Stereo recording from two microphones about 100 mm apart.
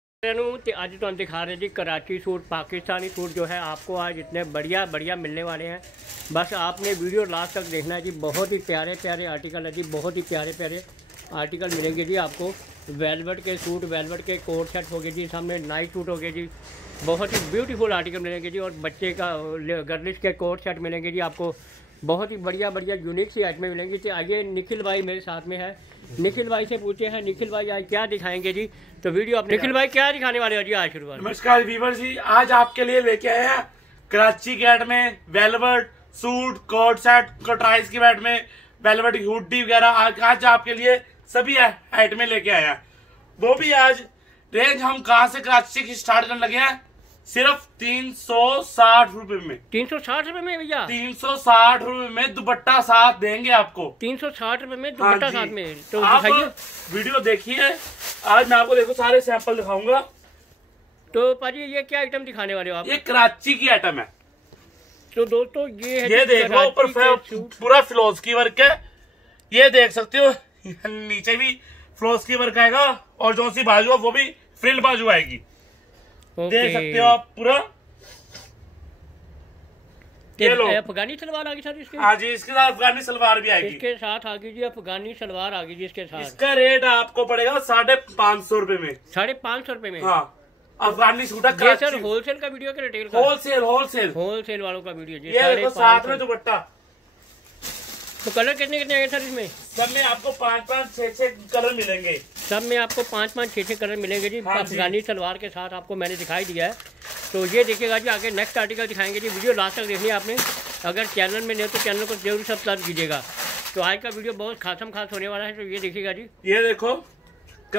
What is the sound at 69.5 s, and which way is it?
Speech, 5° left (ahead or behind).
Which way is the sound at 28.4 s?
Centre (ahead or behind).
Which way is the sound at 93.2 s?
25° left (ahead or behind).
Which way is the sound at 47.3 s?
5° left (ahead or behind).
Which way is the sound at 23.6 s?
40° left (ahead or behind).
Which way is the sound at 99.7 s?
50° left (ahead or behind).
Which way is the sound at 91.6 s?
Centre (ahead or behind).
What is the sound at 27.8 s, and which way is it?
A man's voice, 20° left (ahead or behind).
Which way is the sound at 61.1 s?
10° left (ahead or behind).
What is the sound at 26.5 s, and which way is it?
A man's voice, 70° left (ahead or behind).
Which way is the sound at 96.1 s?
35° left (ahead or behind).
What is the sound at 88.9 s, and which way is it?
Speech, centre (ahead or behind).